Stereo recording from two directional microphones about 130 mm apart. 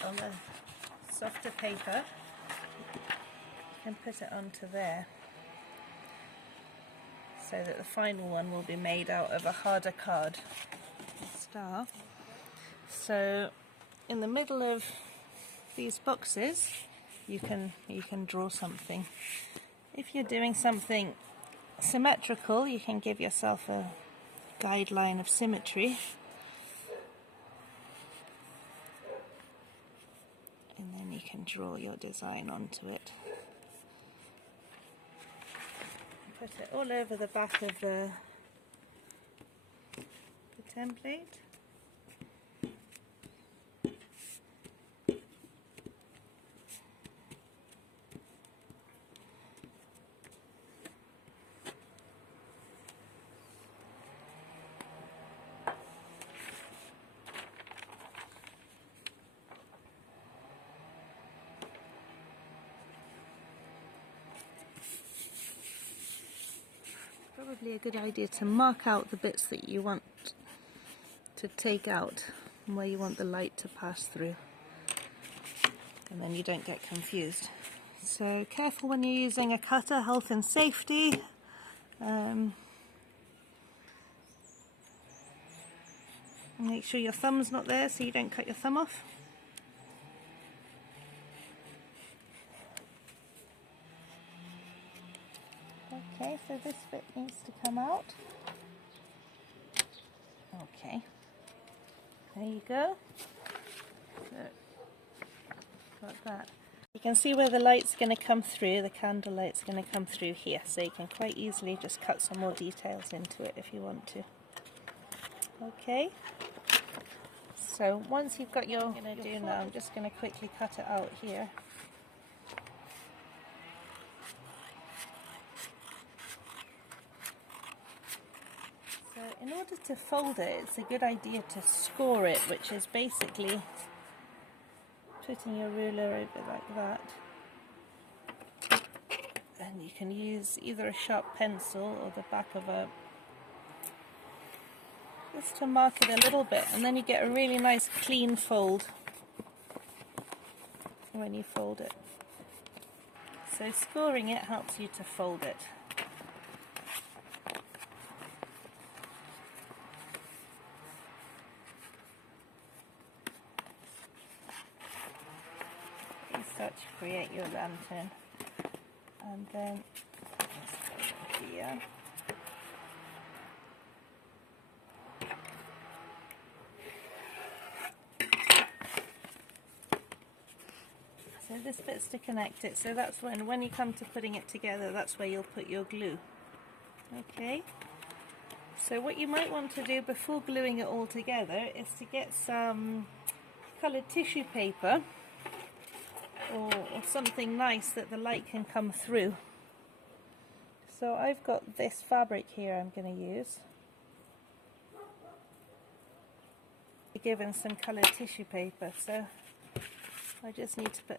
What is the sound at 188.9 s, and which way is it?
A woman's voice, 15° right (ahead or behind).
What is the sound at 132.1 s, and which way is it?
Speech, 45° right (ahead or behind).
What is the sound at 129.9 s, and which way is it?
Speech, 25° right (ahead or behind).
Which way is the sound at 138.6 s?
35° left (ahead or behind).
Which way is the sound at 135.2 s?
35° right (ahead or behind).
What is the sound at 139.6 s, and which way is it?
Speech, 50° right (ahead or behind).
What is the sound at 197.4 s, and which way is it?
Speech, centre (ahead or behind).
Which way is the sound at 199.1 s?
15° right (ahead or behind).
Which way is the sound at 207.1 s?
15° right (ahead or behind).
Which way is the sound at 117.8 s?
90° right.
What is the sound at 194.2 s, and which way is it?
A woman's voice, 10° right (ahead or behind).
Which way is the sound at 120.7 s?
50° right (ahead or behind).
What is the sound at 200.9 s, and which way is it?
A woman's voice, 25° right (ahead or behind).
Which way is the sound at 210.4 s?
10° right (ahead or behind).